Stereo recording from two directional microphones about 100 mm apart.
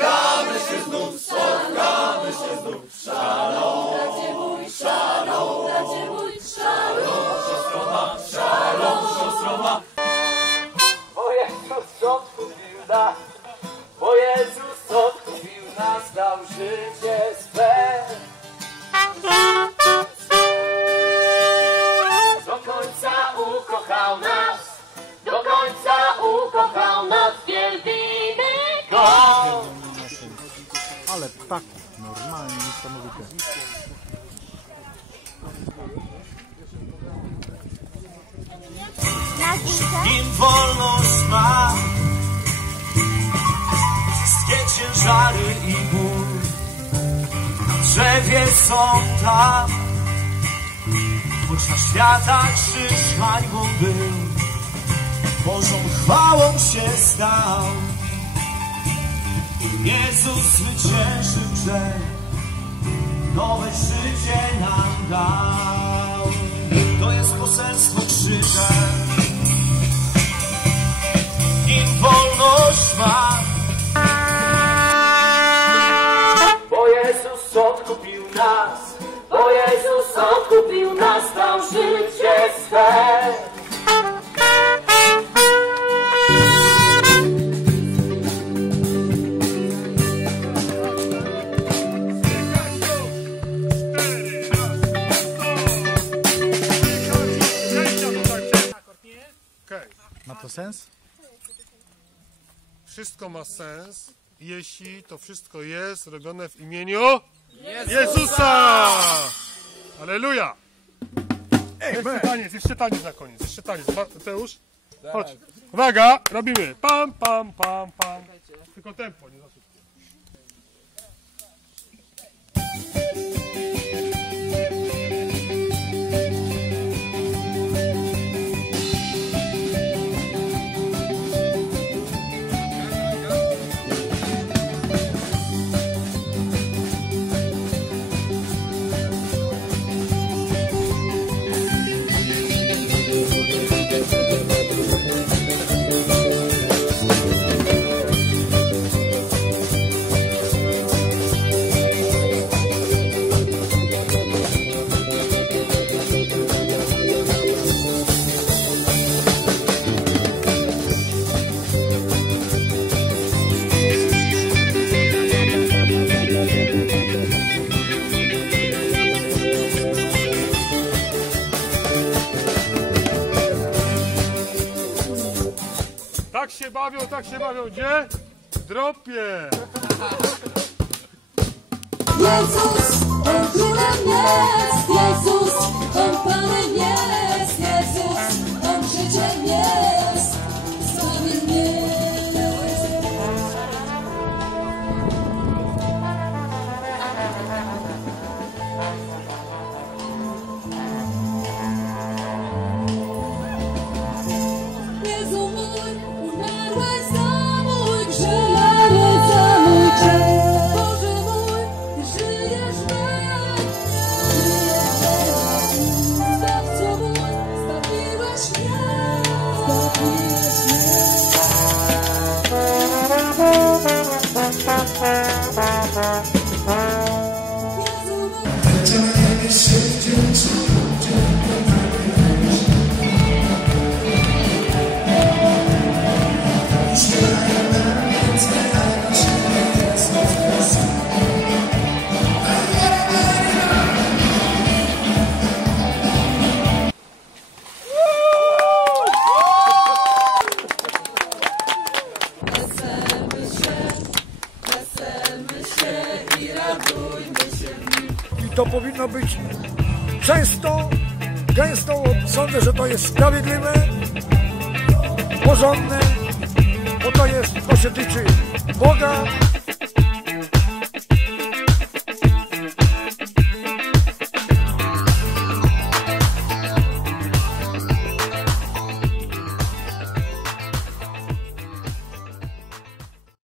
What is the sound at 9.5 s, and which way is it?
Music, 20° left (ahead or behind).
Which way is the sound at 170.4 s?
15° right (ahead or behind).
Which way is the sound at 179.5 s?
45° right (ahead or behind).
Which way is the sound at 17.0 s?
65° right (ahead or behind).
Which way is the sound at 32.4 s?
35° right (ahead or behind).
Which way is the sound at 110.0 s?
10° right (ahead or behind).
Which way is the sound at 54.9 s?
30° right (ahead or behind).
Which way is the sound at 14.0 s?
80° right.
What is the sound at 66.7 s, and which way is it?
Music, 60° left (ahead or behind).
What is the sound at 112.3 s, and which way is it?
Speech, 25° right (ahead or behind).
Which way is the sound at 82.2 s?
40° right (ahead or behind).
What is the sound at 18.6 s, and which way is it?
Music, 10° right (ahead or behind).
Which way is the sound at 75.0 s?
30° right (ahead or behind).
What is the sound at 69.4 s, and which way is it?
Music, 15° left (ahead or behind).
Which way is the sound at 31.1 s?
10° left (ahead or behind).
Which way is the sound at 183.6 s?
40° right (ahead or behind).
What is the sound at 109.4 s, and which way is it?
Music, 55° left (ahead or behind).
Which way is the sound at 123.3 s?
20° right (ahead or behind).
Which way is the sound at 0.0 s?
5° left (ahead or behind).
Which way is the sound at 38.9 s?
20° right (ahead or behind).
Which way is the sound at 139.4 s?
15° right (ahead or behind).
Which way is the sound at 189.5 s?
25° right (ahead or behind).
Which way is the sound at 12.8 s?
60° right (ahead or behind).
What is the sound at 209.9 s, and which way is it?
Music, 25° right (ahead or behind).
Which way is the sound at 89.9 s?
20° right (ahead or behind).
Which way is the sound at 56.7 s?
65° right (ahead or behind).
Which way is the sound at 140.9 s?
20° right (ahead or behind).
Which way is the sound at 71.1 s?
15° right (ahead or behind).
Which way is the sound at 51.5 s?
20° right (ahead or behind).